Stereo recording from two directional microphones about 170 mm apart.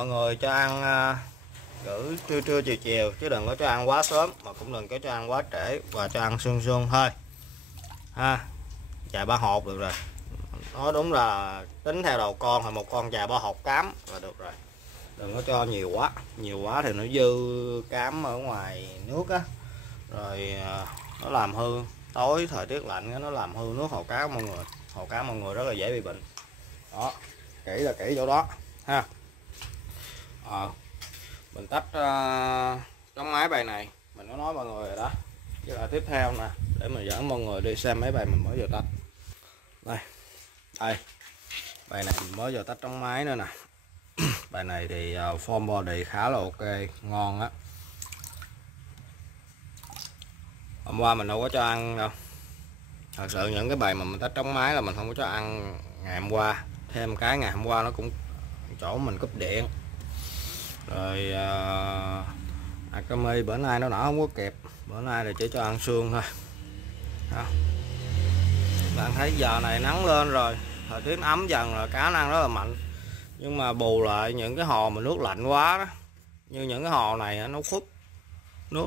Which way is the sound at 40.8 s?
30° right (ahead or behind).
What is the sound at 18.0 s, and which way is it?
Speech, 20° right (ahead or behind).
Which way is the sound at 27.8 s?
15° right (ahead or behind).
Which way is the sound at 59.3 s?
30° right (ahead or behind).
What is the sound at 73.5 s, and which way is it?
Speech, 25° right (ahead or behind).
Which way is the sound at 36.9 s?
35° right (ahead or behind).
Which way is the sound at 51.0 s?
5° right (ahead or behind).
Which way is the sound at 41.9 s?
20° right (ahead or behind).